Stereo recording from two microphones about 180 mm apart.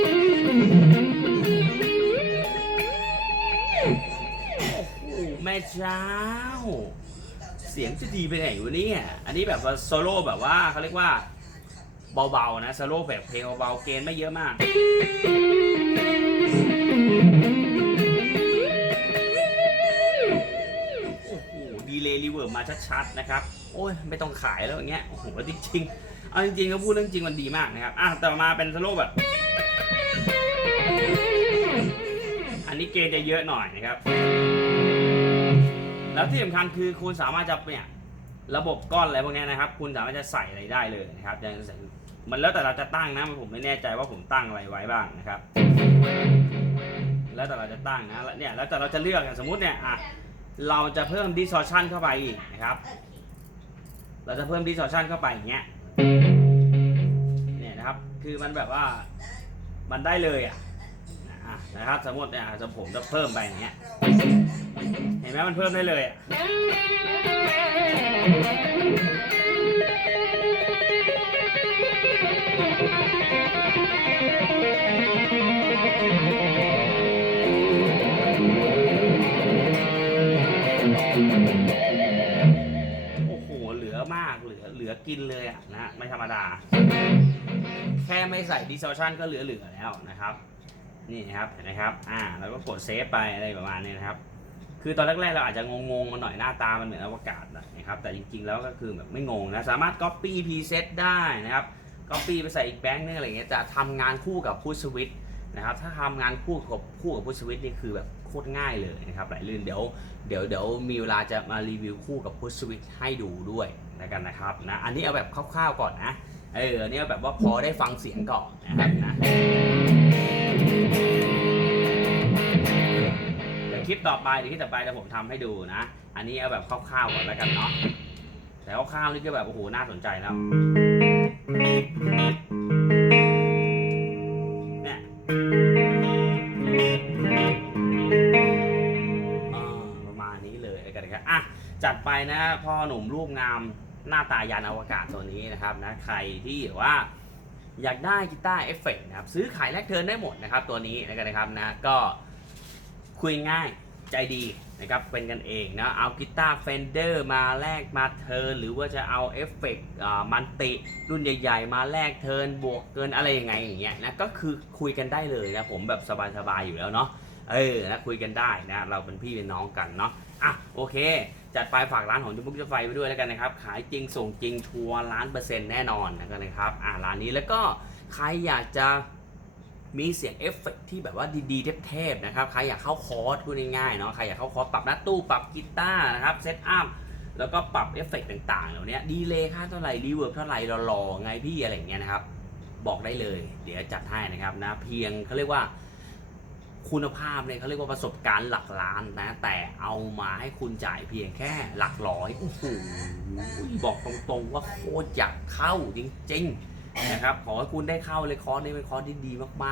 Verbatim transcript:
แม่เจ้าเสียงจะดีไปไหนวะเนี่ยอันนี้แบบว่าโซโล่แบบว่าเขาเรียกว่าเบาๆนะโซโล่แบบเพลงเบาๆเกณฑ์ไม่เยอะมากโอ้โหดีเลย์รีเวิร์บมาชัดๆนะครับโอ้ยไม่ต้องขายแล้วอย่างเงี้ยโอ้โหจริงๆเอาจริงๆก็พูดเรื่องจริงมันดีมากนะครับอ่ะต่อมาเป็นโซโล่แบบอันนี้เกณฑ์จะเยอะหน่อยนะครับแล้วที่สำคัญคือคุณสามารถจะเนี่ยระบบก้อนอะไรพวกนี้นะครับคุณสามารถจะใส่อะไรได้เลยนะครับมันแล้วแต่เราจะตั้งนะผมไม่แน่ใจว่าผมตั้งอะไรไว้บ้างนะครับแล้วแต่เราจะตั้งนะแล้วเนี่ยแล้วแต่เราจะเลือกอย่างสมมุติเนี่ยอ่ะเราจะเพิ่ม distortion เข้าไปอีกนะครับเราจะเพิ่ม distortion เข้าไปอย่างเงี้ยเนี่ยนะครับคือมันแบบว่ามันได้เลยอ่ะนะครับสมมติเนี่ยจะผมจะเพิ่มไปอย่างเงี้ยเห็นไหมมันเพิ่มได้เลยอ่ะโอ้โหเหลือมากเหลือเหลือกินเลยอ่ะนะไม่ธรรมดาแค่ไม่ใส่ distortion ก็เหลือเหลือแล้วนะครับนี่นะครับเห็นไหมครับอ่าแล้วก็กดเซฟไปอะไรประมาณนี้นะครับคือตอนแรกๆเราอาจจะงงๆมาหน่อยหน้าตามันเหมือนอวกาศนะครับแต่จริงๆแล้วก็คือแบบไม่งงนะสามารถ copy preset ได้นะครับ copy ไปใส่อีกแบงค์นึงอะไรเงี้ยจะทำงานคู่กับ push switch นะครับถ้าทำงานคู่กับคู่กับ push switch นี่คือแบบโคตรง่ายเลยนะครับไหลลื่นเดี๋ยวเดี๋ยวเดี๋ยวมีเวลาจะมารีวิวคู่กับ push switch ให้ดูด้วยนะกันนะครับนะอันนี้เอาแบบคร่าวๆก่อนนะเอออันนี้แบบว่าพอได้ฟังเสียงก่อนนะครับนะคลิปต่อไปเดี๋ยวคลิปต่อไปจะผมทำให้ดูนะอันนี้เอาแบบคร่าวๆก่อนแล้วกันเนาะแต่คร่าวๆนี่ก็แบบโอ้โหน่าสนใจแล้วเนี่ยประมาณนี้เลยกันนะครับอ่ะจัดไปนะพ่อหนุ่มรูปงามหน้าตายานอวกาศตัวนี้นะครับนะใครที่ว่าอยากได้กีตาร์เอฟเฟกต์นะครับซื้อขายแลกเทิร์นได้หมดนะครับตัวนี้แล้วกันนะครับนะก็คุยง่ายใจดีนะครับเป็นกันเองนะเอากีตาร์เฟนเดอร์มาแลกมาเทิร์นหรือว่าจะเอาเอฟเฟกต์มันติรุ่นใหญ่ๆมาแลกเทิร์นบวกเกินอะไรยังไงอย่างเงี้ยนะก็คือคุยกันได้เลยนะผมแบบสบายๆอยู่แล้วเนาะเออนะคุยกันได้นะเราเป็นพี่เป็นน้องกันเนาะอ่ะโอเคจัดไปฝากร้านของจุ๊บบุ๊กจุ๊บไฟไปด้วยแล้วกันนะครับขายจริงส่งจริงชัวร์ล้านเปอร์เซ็นต์แน่นอนนะครับอ่ะร้านนี้แล้วก็ใครอยากจะมีเสียงเอฟเฟกต์ที่แบบว่าดีๆเทพๆนะครับใครอยากเข้าคอร์สพูดง่ายๆเนาะใครอยากเข้าคอร์สปรับหน้าตู้ปรับกีตาร์นะครับเซตอัพแล้วก็ปรับเอฟเฟกต์ต่างๆเหล่านี้ดีเลย์ค่าเท่าไหร่รีเวิร์บเท่าไหร่หล่อๆไงพี่อะไรอย่างเงี้ยนะครับบอกได้เลยเดี๋ยวจัดให้นะครับนะเพียงเขาเรียกว่าคุณภาพเนี่ยเขาเรียกว่าประสบการณ์หลักล้านนะแต่เอามาให้คุณจ่ายเพียงแค่หลักร้อยโอ้โหบอกตรงๆว่าโคตรอยากเข้าจริงๆนะครับขอให้คุณได้เข้าเลยคอร์สนี้เป็นคอร์สที่ดีมากๆ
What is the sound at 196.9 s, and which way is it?
Speech, 10° left (ahead or behind).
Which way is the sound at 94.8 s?
15° left (ahead or behind).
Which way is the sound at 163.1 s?
15° left (ahead or behind).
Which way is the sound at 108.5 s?
15° left (ahead or behind).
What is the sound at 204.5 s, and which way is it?
Speech, 15° left (ahead or behind).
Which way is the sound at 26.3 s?
10° left (ahead or behind).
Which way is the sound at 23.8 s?
15° left (ahead or behind).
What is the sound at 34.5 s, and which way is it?
Music, 10° left (ahead or behind).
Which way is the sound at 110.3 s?
15° left (ahead or behind).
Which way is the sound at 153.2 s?
10° left (ahead or behind).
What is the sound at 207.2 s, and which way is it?
Speech, 10° left (ahead or behind).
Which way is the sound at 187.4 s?
10° left (ahead or behind).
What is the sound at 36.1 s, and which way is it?
A man's voice, 15° left (ahead or behind).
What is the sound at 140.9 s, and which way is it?
A man's voice, 15° left (ahead or behind).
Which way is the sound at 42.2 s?
15° left (ahead or behind).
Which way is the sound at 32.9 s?
10° left (ahead or behind).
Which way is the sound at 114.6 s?
15° left (ahead or behind).